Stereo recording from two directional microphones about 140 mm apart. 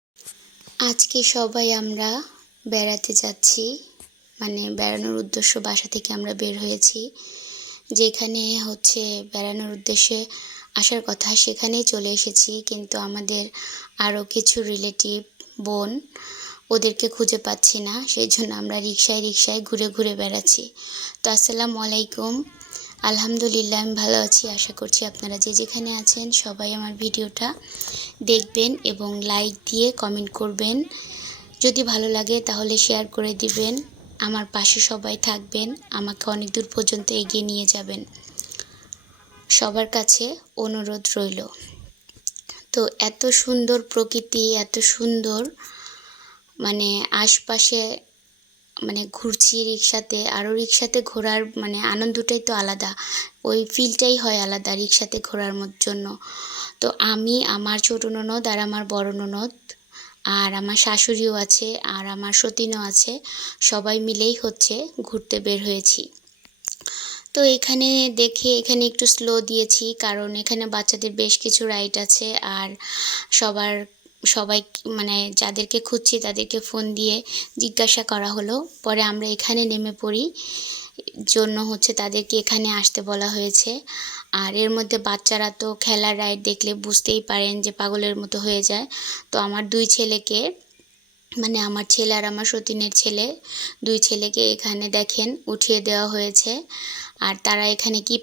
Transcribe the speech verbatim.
আজকে সবাই আমরা বেড়াতে যাচ্ছি, মানে বেড়ানোর উদ্দেশ্য বাসা থেকে আমরা বের হয়েছি। যেখানে হচ্ছে বেড়ানোর উদ্দেশ্যে আসার কথা সেখানেই চলে এসেছি, কিন্তু আমাদের আরও কিছু রিলেটিভ বোন ওদেরকে খুঁজে পাচ্ছি না, সেই জন্য আমরা রিক্সায় রিক্সায় ঘুরে ঘুরে বেড়াচ্ছি। তো আসসালামু আলাইকুম, আলহামদুলিল্লাহ আমি ভালো আছি। আশা করছি আপনারা যে যেখানে আছেন সবাই আমার ভিডিওটা দেখবেন এবং লাইক দিয়ে কমেন্ট করবেন। যদি ভালো লাগে তাহলে শেয়ার করে দিবেন। আমার পাশে সবাই থাকবেন, আমাকে অনেক দূর পর্যন্ত এগিয়ে নিয়ে যাবেন, সবার কাছে অনুরোধ রইল। তো এত সুন্দর প্রকৃতি, এত সুন্দর মানে আশপাশে মানে ঘুরছি রিক্সাতে, আরও রিক্সাতে ঘোরার মানে আনন্দটাই তো আলাদা, ওই ফিলটাই হয় আলাদা রিক্সাতে ঘোরার জন্য। তো আমি, আমার ছোটো ননদ আর আমার বড় ননদ আর আমার শাশুড়িও আছে আর আমার সতীনও আছে, সবাই মিলেই হচ্ছে ঘুরতে বের হয়েছি। তো এখানে দেখে এখানে একটু স্লো দিয়েছি, কারণ এখানে বাচ্চাদের বেশ কিছু রাইড আছে আর সবার সবাই মানে যাদেরকে খুঁজছি তাদেরকে ফোন দিয়ে জিজ্ঞাসা করা হলো, পরে আমরা এখানে নেমে পড়ি জন্য হচ্ছে তাদেরকে এখানে আসতে বলা হয়েছে। আর এর মধ্যে বাচ্চারা তো খেলার রাইড দেখলে বুঝতেই পারেন যে পাগলের মতো হয়ে যায়। তো আমার দুই ছেলেকে মানে আমার ছেলে আর আমার সতীনের ছেলে দুই ছেলেকে এখানে দেখেন উঠিয়ে দেওয়া হয়েছে, আর তারা এখানে কি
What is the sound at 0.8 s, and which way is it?
Speech, 30° right (ahead or behind).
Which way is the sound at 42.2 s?
25° right (ahead or behind).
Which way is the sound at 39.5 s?
30° right (ahead or behind).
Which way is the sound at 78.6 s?
30° right (ahead or behind).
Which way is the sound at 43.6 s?
25° right (ahead or behind).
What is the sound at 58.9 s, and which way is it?
Speech, 25° right (ahead or behind).